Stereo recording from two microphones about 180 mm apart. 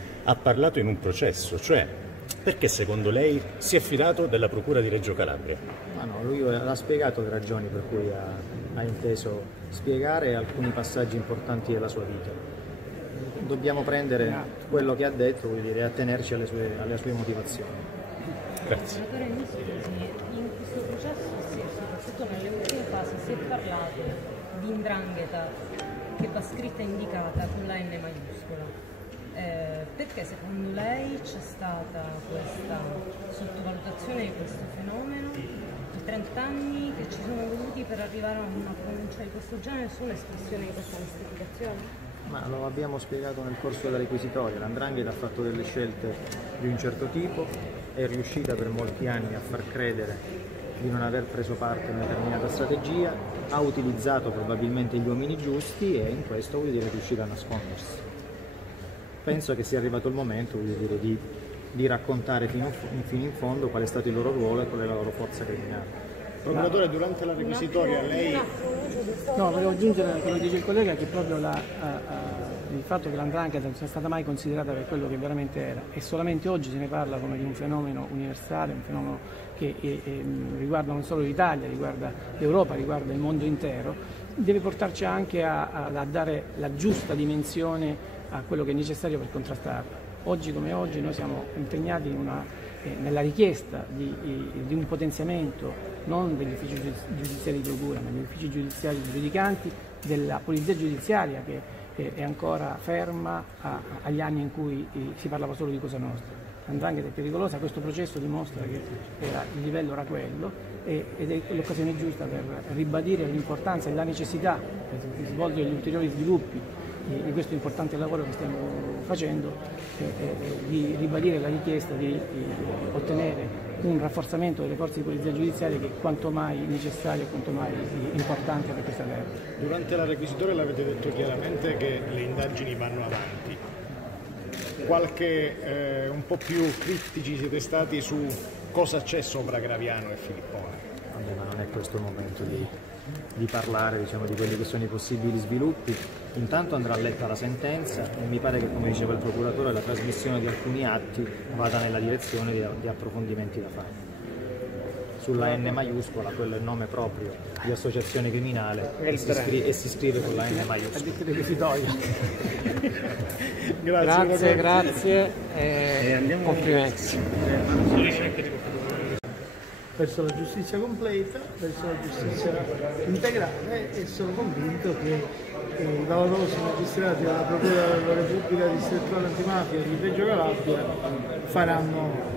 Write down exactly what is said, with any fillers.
ha parlato in un processo, cioè perché secondo lei si è fidato della Procura di Reggio Calabria? Ma no, lui ha spiegato le ragioni per cui ha, ha inteso spiegare alcuni passaggi importanti della sua vita. Dobbiamo prendere quello che ha detto, vuol dire, e attenerci alle sue, alle sue motivazioni. Grazie. In questo processo, soprattutto nelle ultime fasi, si è parlato di 'ndrangheta che va scritta e indicata con la N maiuscola. Eh, perché secondo lei c'è stata questa sottovalutazione di questo fenomeno? I trenta anni che ci sono voluti per arrivare a una pronuncia di questo genere sono espressione di questa mistificazione? Ma lo abbiamo spiegato nel corso della requisitoria. L'Andrangheta ha fatto delle scelte di un certo tipo, è riuscita per molti anni a far credere di non aver preso parte a una determinata strategia, ha utilizzato probabilmente gli uomini giusti e in questo vuol dire è riuscita a nascondersi. Penso che sia arrivato il momento, voglio dire, di, di raccontare fino, fino in fondo qual è stato il loro ruolo e qual è la loro forza criminale. Procuratore, durante la requisitoria lei... No, volevo aggiungere a quello che dice il collega che proprio la, uh, uh, il fatto che l'Andrangheta non sia stata mai considerata per quello che veramente era e solamente oggi se ne parla come di un fenomeno universale, un fenomeno che eh, eh, riguarda non solo l'Italia, riguarda l'Europa, riguarda il mondo intero, deve portarci anche a, a, a dare la giusta dimensione a quello che è necessario per contrastarla. Oggi come oggi noi siamo impegnati in una, eh, nella richiesta di, di un potenziamento non degli uffici giudiziari di procura ma degli uffici giudiziari giudicanti, della polizia giudiziaria che eh, è ancora ferma a, agli anni in cui eh, si parlava solo di Cosa Nostra. L'Andrangheta è pericolosa, questo processo dimostra che era, il livello era quello e, ed è l'occasione giusta per ribadire l'importanza e la necessità di svolgere gli ulteriori sviluppi di questo importante lavoro che stiamo facendo, eh, eh, di ribadire la richiesta di, di ottenere un rafforzamento delle forze di polizia giudiziaria che è quanto mai necessario e quanto mai importante per questa terra. Durante la requisitoria l'avete detto chiaramente che le indagini vanno avanti. Qualche eh, un po' più critici siete stati su cosa c'è sopra Graviano e Filippone? Vabbè, ma non è questo il momento di, di parlare, diciamo, di quelli che sono i possibili sviluppi. Intanto andrà letta la sentenza e mi pare che, come diceva il procuratore, la trasmissione di alcuni atti vada nella direzione di, di approfondimenti da fare. Sulla N maiuscola, quello è il nome proprio di associazione criminale e si, scrive, e si scrive con la N maiuscola. Grazie, grazie, grazie e, e complimenti. Verso la giustizia completa, verso la giustizia integrale e sono convinto che i valorosi magistrati della Procura della Repubblica Distrettuale Antimafia di Reggio Calabria faranno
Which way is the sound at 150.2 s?
30° left (ahead or behind).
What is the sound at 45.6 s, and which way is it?
Speech, 25° left (ahead or behind).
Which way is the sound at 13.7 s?
25° left (ahead or behind).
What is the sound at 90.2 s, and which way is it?
Speech, centre (ahead or behind).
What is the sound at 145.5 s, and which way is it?
Speech, 30° left (ahead or behind).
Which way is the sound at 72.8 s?
5° right (ahead or behind).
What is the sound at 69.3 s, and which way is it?
Speech, 15° right (ahead or behind).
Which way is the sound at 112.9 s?
10° right (ahead or behind).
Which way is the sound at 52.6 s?
25° left (ahead or behind).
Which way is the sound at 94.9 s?
10° right (ahead or behind).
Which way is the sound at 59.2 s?
30° left (ahead or behind).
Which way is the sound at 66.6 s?
45° left (ahead or behind).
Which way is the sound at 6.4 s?
25° left (ahead or behind).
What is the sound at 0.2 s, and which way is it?
A man's voice, 45° right (ahead or behind).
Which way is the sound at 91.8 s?
10° right (ahead or behind).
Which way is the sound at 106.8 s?
15° right (ahead or behind).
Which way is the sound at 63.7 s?
25° left (ahead or behind).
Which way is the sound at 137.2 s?
45° left (ahead or behind).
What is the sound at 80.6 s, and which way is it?
Speech, 5° right (ahead or behind).